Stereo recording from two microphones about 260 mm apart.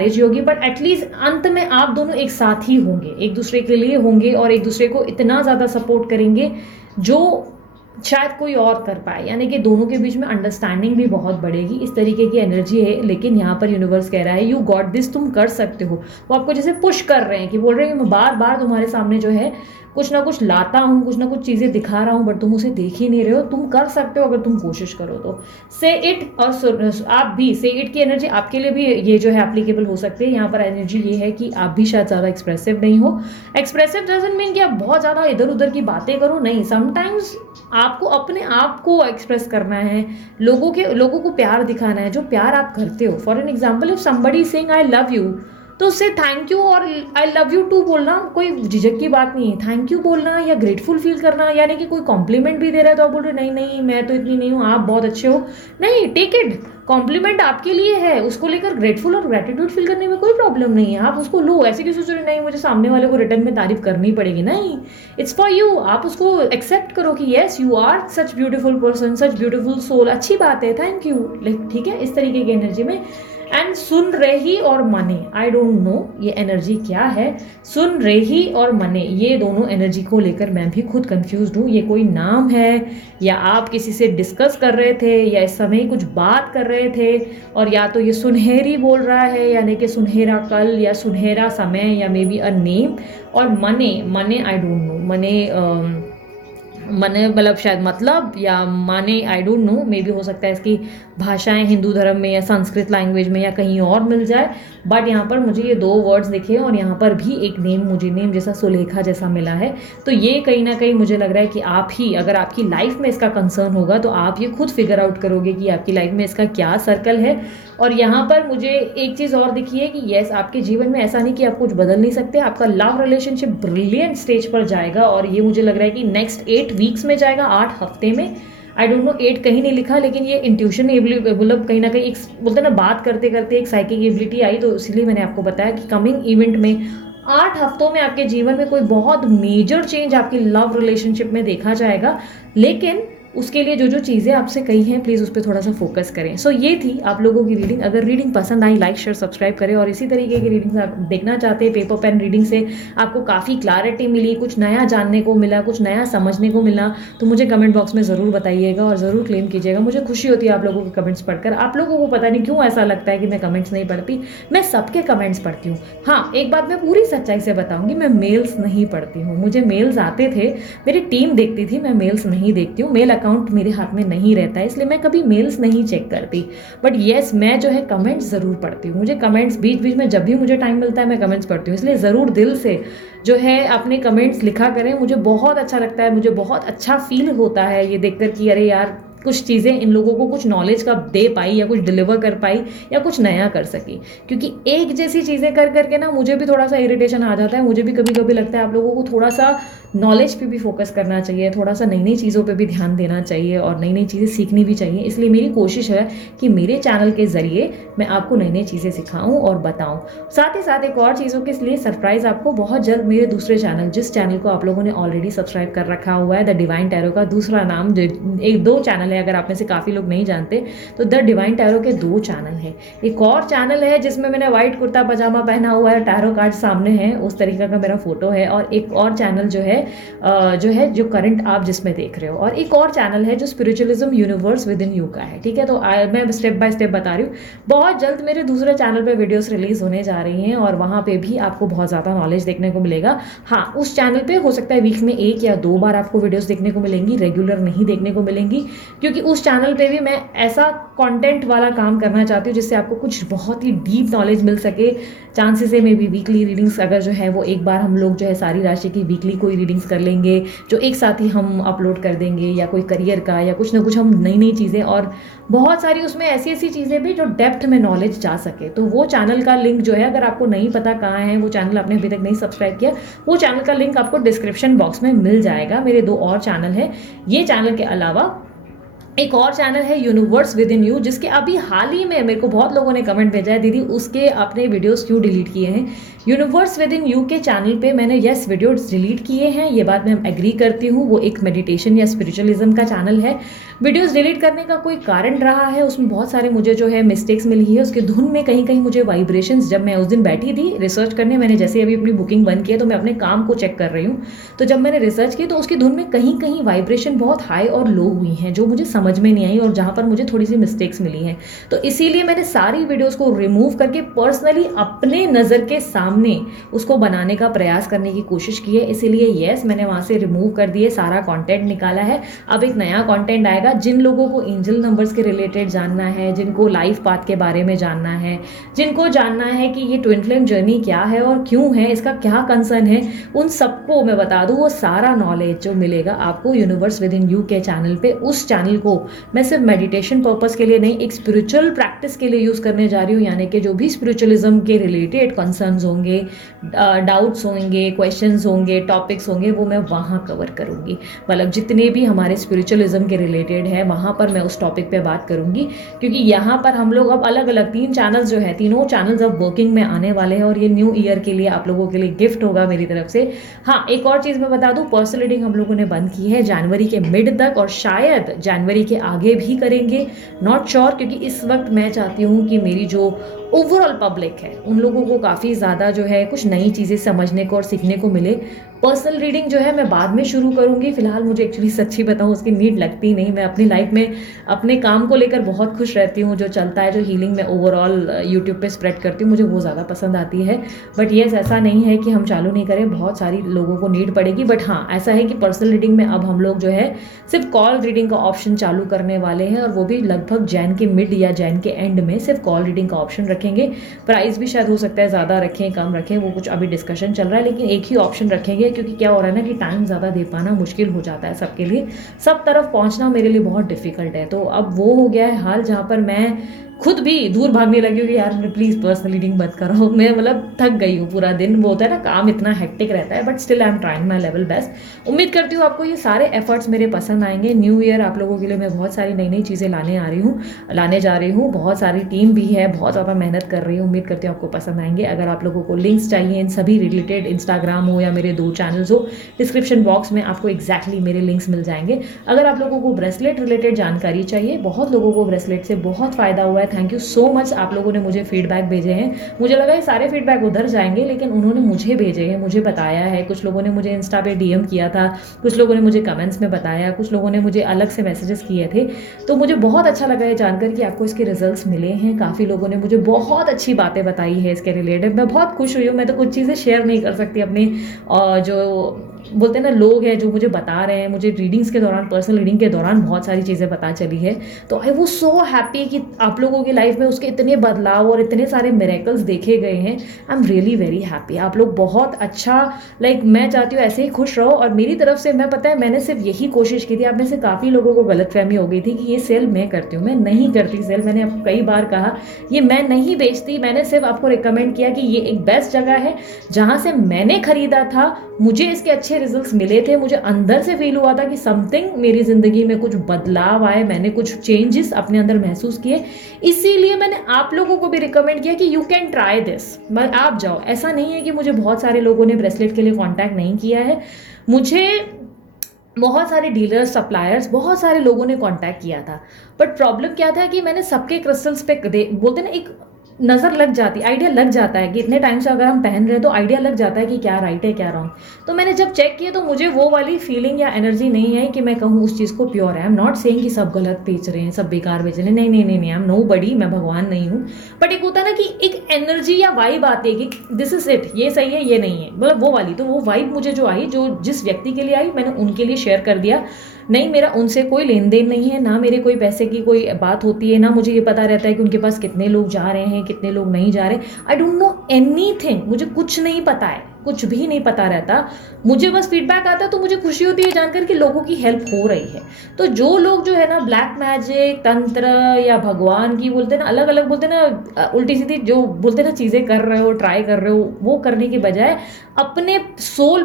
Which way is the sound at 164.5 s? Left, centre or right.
Right.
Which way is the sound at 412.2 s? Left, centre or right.
Right.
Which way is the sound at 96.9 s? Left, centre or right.
Right.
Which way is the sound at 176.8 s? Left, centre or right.
Right.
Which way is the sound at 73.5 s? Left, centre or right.
Right.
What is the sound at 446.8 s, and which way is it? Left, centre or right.
A woman's voice, right.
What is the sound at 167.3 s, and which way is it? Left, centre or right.
A woman's voice, right.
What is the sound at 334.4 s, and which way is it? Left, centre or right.
A woman's voice, right.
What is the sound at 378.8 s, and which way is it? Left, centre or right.
A woman's voice, right.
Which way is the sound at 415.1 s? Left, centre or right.
Right.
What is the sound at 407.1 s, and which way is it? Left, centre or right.
A woman's voice, right.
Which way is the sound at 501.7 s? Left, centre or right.
Right.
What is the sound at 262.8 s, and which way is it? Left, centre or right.
A woman's voice, right.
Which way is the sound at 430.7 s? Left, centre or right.
Right.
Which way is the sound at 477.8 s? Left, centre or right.
Right.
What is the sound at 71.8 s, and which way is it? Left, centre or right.
Speech, right.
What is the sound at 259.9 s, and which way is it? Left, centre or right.
A woman's voice, right.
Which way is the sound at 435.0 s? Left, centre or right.
Right.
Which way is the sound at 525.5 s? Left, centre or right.
Right.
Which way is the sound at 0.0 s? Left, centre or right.
Right.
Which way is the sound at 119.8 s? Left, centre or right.
Right.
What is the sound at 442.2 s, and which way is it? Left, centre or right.
A woman's voice, right.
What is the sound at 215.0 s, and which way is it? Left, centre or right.
Speech, right.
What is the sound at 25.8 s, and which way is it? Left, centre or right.
A woman's voice, right.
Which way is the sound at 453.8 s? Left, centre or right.
Right.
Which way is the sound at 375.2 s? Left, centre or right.
Right.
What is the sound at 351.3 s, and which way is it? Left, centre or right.
A woman's voice, right.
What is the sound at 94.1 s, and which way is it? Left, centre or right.
Speech, right.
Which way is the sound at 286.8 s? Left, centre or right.
Right.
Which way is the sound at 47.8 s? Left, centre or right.
Right.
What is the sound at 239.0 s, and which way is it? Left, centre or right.
A woman's voice, right.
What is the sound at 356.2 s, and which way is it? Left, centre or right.
A woman's voice, right.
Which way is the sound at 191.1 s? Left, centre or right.
Right.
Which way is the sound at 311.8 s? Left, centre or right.
Right.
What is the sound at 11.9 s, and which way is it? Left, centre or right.
A woman's voice, right.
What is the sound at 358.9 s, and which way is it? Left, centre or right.
A woman's voice, right.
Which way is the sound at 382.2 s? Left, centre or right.
Right.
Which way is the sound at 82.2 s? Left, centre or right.
Right.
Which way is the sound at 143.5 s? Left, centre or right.
Right.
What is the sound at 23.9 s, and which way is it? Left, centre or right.
A woman's voice, right.